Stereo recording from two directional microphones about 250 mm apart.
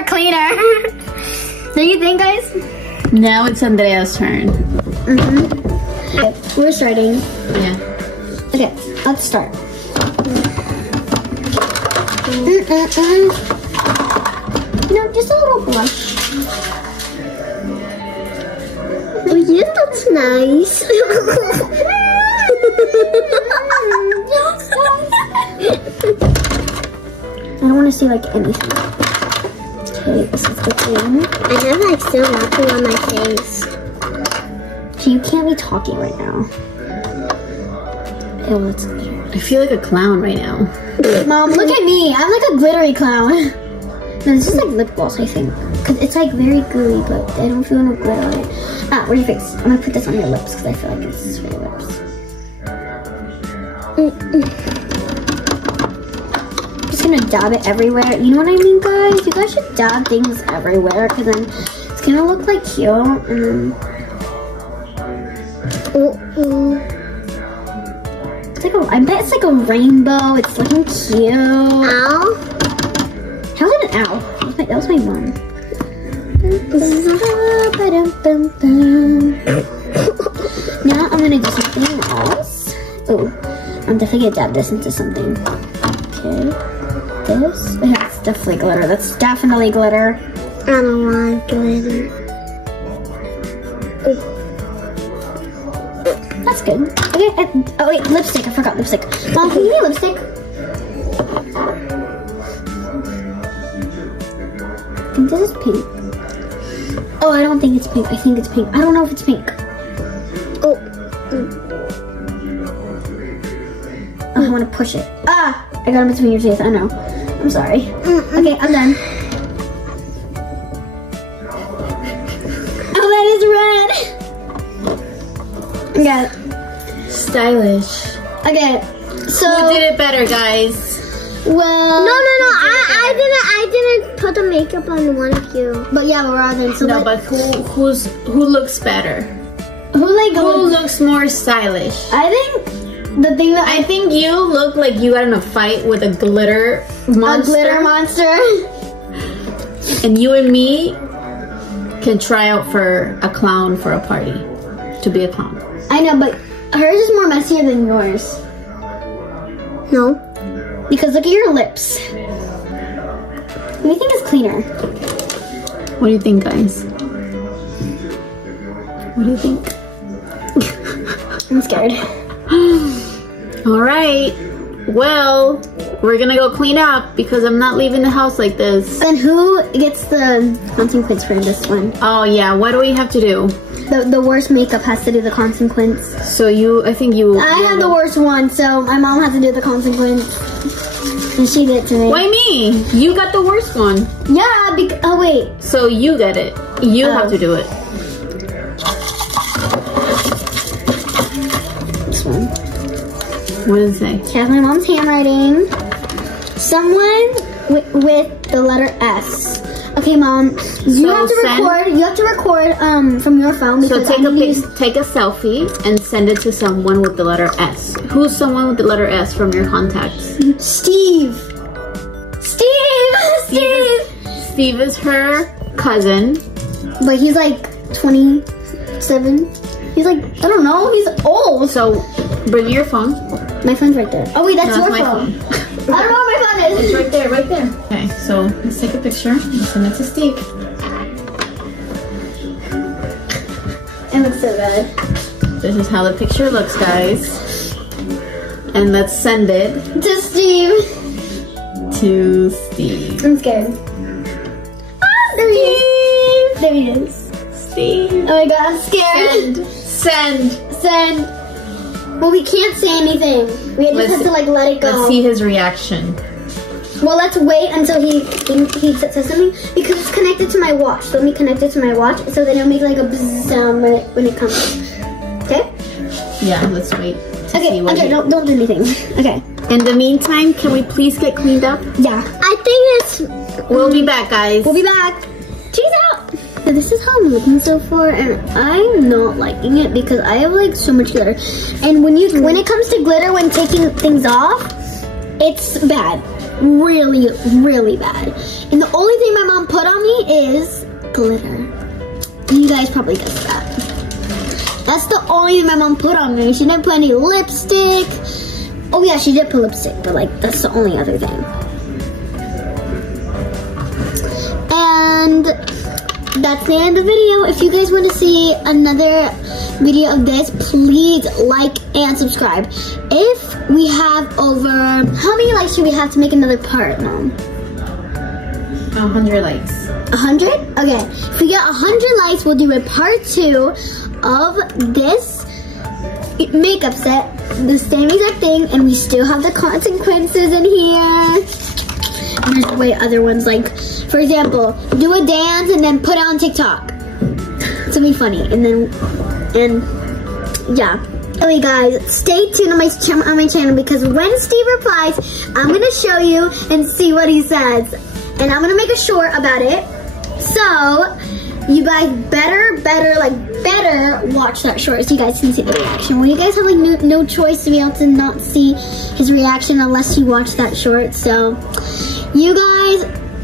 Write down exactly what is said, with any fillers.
cleaner. Don't you think, guys? Now it's Andrea's turn. Mm-hmm. Okay, we're starting. Yeah. Okay, let's start. Mm-mm-mm. No, just a little blush. Oh yeah, that's nice. I don't want to see like anything. Okay, this is the thing. I have like still nothing on my face. So you can't be talking right now. Ew, what's glitter? I feel like a clown right now. Mom, look at me. I'm like a glittery clown. No, this is like lip gloss, I think. Because it's like very gooey, but I don't feel no glitter on it. Ah, where's your face? I'm going to put this on your lips because I feel like this is for your lips. Mm-mm. Just going to dab it everywhere. You know what I mean, guys? You guys should dab things everywhere because then it's going to look like cute. And then... Uh-oh. It's like a, I bet it's like a rainbow. It's looking cute. Ow. How is it an ow? That was my, that was my mom. Now I'm gonna do something else. Oh, I'm definitely gonna dab this into something. Okay. This? That's definitely glitter. That's definitely glitter. I don't want glitter. That's good. Okay. I, oh wait, lipstick. I forgot lipstick. Mom, can you give me lipstick? I think this is pink. Oh, I don't think it's pink. I think it's pink. I don't know if it's pink. Oh. Oh, I want to push it. Ah! I got it between your teeth. I know. I'm sorry. Okay, I'm done. Oh, that is red! Okay. Stylish. Okay, so... Who did it better, guys? Well, no, no, no. I, I didn't. I didn't put the makeup on one of you. But yeah, but we're all doing so. No, but who, who's, who looks better? Who like? Who looks more stylish? I think the thing that I, I think you look like you got in a fight with a glitter monster. A glitter monster. And you and me can try out for a clown for a party, to be a clown. I know, but hers is more messier than yours. No. Because look at your lips. What do you think is cleaner? What do you think, guys? What do you think? I'm scared. All right. Well, we're gonna go clean up because I'm not leaving the house like this. And who gets the consequence for this one? Oh yeah. What do we have to do? The, the worst makeup has to do the consequence. So you, I think you... I have the worst one, so my mom has to do the consequence. And she did it to me. Why me? You got the worst one. Yeah, because... Oh, wait. So you get it. You oh. have to do it. This one. What does it say? It has my mom's handwriting. Someone with, with the letter S. Okay, Mom. You so have to record. Send, you have to record um from your phone. So take a use... take a selfie and send it to someone with the letter S. Who's someone with the letter S from your contacts? Steve. Steve. Steve. Steve is her cousin. But he's like twenty-seven. He's like, I don't know. He's old. So bring me your phone. My phone's right there. Oh wait, that's no, your that's phone. phone. I don't know where my phone is. It's right there, right there. Okay, so let's take a picture and send it to Steve. It looks so bad. This is how the picture looks, guys. And let's send it to Steve. To Steve. I'm scared. Ah, there he is. There he is. Steve. Oh my god, I'm scared. Send. Send. Send. Well, we can't say anything. We just let's, have to like let it go. Let's see his reaction. Well, let's wait until he he, he says something because it's connected to my watch. So let me connect it to my watch so then it'll make like a bzzz sound when it, when it comes. Okay? Yeah, let's wait. Okay, okay, don't, don't do anything. Okay. In the meantime, can we please get cleaned up? Yeah. I think it's... We'll be back, guys. We'll be back. Cheese out! So this is how I'm looking so far, and I'm not liking it because I have like so much glitter. And when you when it comes to glitter, when taking things off, it's bad. Really, really bad. And the only thing my mom put on me is glitter. You guys probably guessed that. That's the only thing my mom put on me. She didn't put any lipstick. Oh yeah, she did put lipstick, but like that's the only other thing. And that's the end of the video. If you guys want to see another video of this, please like and subscribe. If we have over, how many likes should we have to make another part, Mom? A hundred likes. A hundred? Okay. If we get a hundred likes, we'll do a part two of this makeup set. The same exact thing, and we still have the consequences in here. And there's way other ones, like, for example, do a dance and then put it on TikTok. Something funny, and then, and yeah. Okay, guys, stay tuned on my on my channel because when Steve replies, I'm gonna show you and see what he says, and I'm gonna make a short about it. So you guys better, better, like, better watch that short so you guys can see the reaction. Well, you guys have like no, no choice to be able to not see his reaction unless you watch that short. So you guys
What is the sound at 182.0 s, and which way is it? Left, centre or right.
Speech, centre.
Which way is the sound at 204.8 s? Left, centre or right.
Centre.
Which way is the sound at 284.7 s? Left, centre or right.
Centre.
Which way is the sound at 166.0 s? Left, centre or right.
Centre.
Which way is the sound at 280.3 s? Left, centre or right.
Centre.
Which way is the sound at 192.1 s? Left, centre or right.
Centre.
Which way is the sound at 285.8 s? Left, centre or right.
Right.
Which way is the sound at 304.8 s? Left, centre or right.
Right.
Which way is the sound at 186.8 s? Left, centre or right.
Centre.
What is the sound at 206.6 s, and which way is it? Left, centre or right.
A child's voice, right.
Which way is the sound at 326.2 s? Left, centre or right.
Centre.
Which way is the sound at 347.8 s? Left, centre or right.
Right.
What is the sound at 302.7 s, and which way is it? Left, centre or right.
A woman's voice, right.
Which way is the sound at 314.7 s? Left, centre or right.
Centre.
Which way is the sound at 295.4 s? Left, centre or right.
Right.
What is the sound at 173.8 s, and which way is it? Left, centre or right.
Speech, centre.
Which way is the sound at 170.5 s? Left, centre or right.
Centre.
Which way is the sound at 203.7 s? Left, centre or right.
Centre.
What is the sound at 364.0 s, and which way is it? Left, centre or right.
Speech, right.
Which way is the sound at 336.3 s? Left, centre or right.
Centre.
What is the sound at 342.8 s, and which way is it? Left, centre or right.
A woman's voice, centre.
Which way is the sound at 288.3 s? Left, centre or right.
Right.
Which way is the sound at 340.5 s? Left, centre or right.
Centre.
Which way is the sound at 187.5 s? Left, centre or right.
Centre.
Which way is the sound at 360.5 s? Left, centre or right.
Centre.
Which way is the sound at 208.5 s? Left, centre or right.
Right.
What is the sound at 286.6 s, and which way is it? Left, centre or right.
Speech, centre.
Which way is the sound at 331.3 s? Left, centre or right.
Centre.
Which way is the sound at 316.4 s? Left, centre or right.
Right.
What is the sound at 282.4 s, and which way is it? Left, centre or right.
A woman's voice, centre.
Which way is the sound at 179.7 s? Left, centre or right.
Centre.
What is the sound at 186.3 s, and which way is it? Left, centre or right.
Speech, centre.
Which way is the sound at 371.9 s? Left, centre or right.
Right.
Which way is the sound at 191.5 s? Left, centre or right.
Centre.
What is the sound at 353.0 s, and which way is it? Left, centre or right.
A woman's voice, centre.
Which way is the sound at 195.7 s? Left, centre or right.
Centre.